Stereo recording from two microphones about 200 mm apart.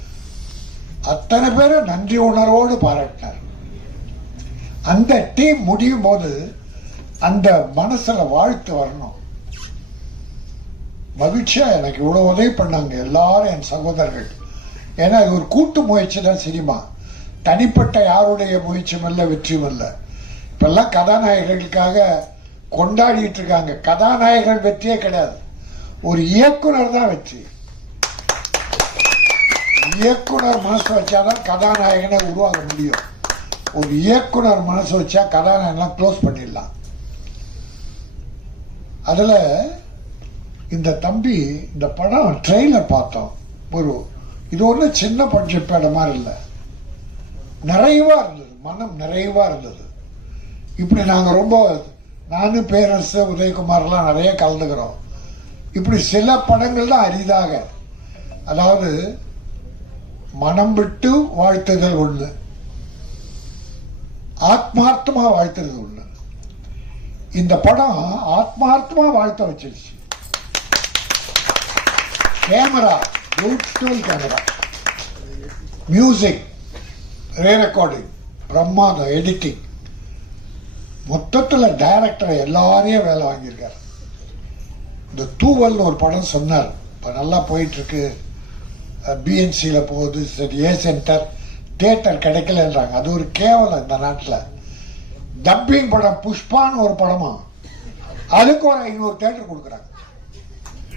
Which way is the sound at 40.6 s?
50° right (ahead or behind).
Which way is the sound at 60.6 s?
50° right (ahead or behind).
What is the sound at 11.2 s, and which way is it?
Speech, 50° right (ahead or behind).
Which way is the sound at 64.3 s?
50° right (ahead or behind).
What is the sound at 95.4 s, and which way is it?
Speech, 50° right (ahead or behind).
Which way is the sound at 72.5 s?
50° right (ahead or behind).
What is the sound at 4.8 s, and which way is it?
Speech, 50° right (ahead or behind).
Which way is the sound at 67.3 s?
50° right (ahead or behind).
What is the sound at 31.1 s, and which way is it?
Speech, 50° right (ahead or behind).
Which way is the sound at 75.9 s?
50° right (ahead or behind).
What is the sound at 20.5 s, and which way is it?
Speech, 50° right (ahead or behind).